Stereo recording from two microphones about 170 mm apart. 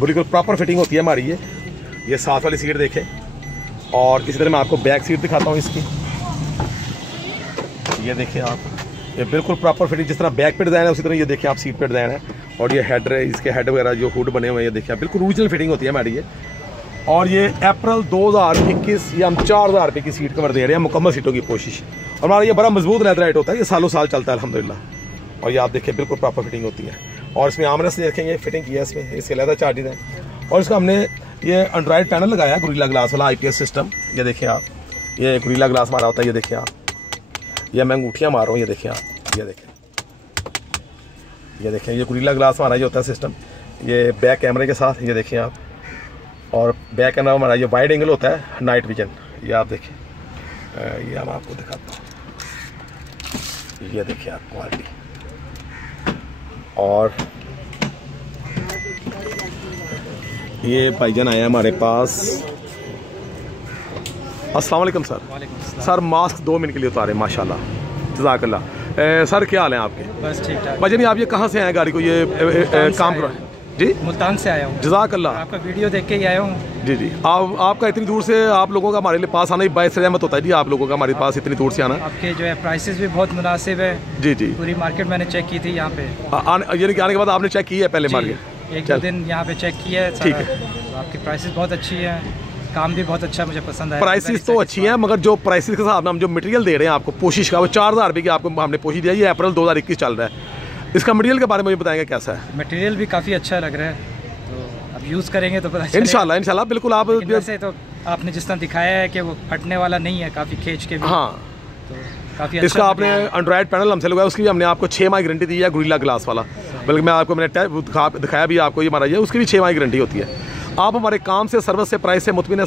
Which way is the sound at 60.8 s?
25° left (ahead or behind).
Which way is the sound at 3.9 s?
10° right (ahead or behind).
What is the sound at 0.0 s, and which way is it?
Speech, 5° left (ahead or behind).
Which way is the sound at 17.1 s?
Centre (ahead or behind).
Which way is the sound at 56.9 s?
Centre (ahead or behind).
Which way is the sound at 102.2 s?
5° right (ahead or behind).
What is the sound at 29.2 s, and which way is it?
Speech, 5° left (ahead or behind).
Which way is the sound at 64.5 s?
5° left (ahead or behind).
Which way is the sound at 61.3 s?
35° left (ahead or behind).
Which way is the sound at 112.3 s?
Centre (ahead or behind).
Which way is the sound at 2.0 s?
10° right (ahead or behind).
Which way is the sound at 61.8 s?
15° left (ahead or behind).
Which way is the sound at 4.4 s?
5° left (ahead or behind).